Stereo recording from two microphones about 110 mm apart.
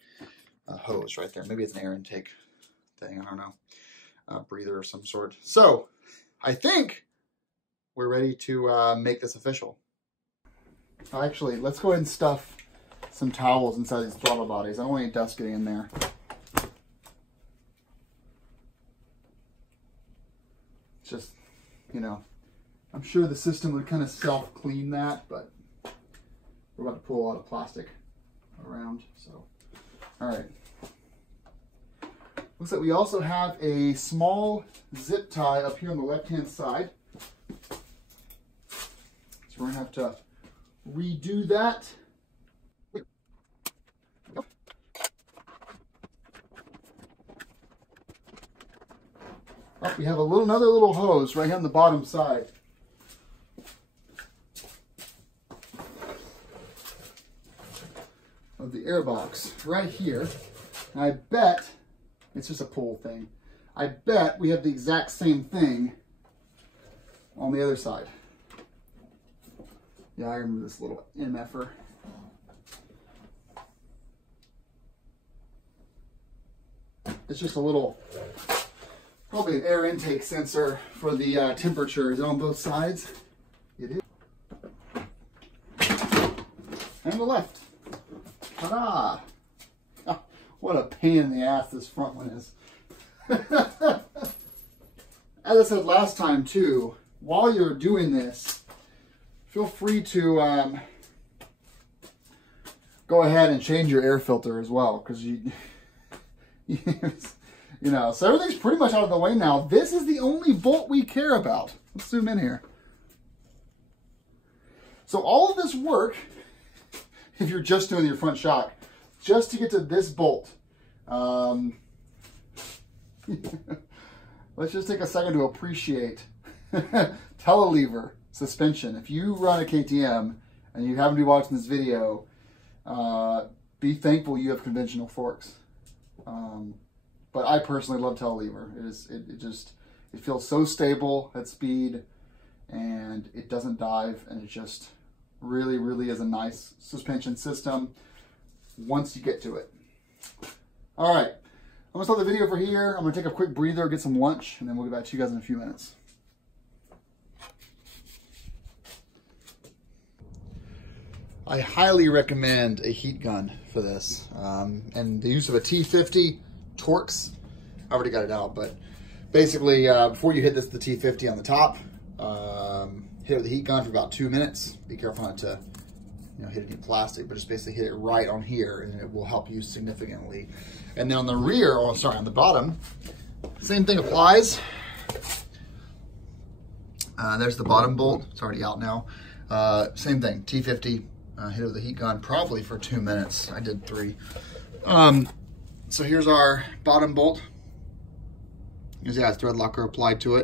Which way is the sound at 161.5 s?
25° left (ahead or behind).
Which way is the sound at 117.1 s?
25° left (ahead or behind).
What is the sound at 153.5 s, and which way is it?
Speech, 15° left (ahead or behind).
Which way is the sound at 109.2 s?
Centre (ahead or behind).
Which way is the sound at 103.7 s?
20° left (ahead or behind).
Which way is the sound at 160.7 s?
20° left (ahead or behind).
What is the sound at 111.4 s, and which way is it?
Speech, 20° left (ahead or behind).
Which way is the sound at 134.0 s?
25° left (ahead or behind).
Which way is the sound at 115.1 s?
Centre (ahead or behind).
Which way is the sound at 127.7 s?
25° left (ahead or behind).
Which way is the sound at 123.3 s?
20° left (ahead or behind).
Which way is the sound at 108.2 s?
25° left (ahead or behind).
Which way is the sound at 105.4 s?
25° left (ahead or behind).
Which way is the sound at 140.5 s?
25° left (ahead or behind).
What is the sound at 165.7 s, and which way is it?
A woman's voice, 35° left (ahead or behind).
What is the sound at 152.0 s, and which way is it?
Speech, 30° left (ahead or behind).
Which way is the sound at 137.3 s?
20° left (ahead or behind).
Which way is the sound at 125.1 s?
25° left (ahead or behind).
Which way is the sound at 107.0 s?
20° left (ahead or behind).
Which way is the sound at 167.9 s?
Centre (ahead or behind).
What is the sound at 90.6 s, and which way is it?
Speech, 80° right.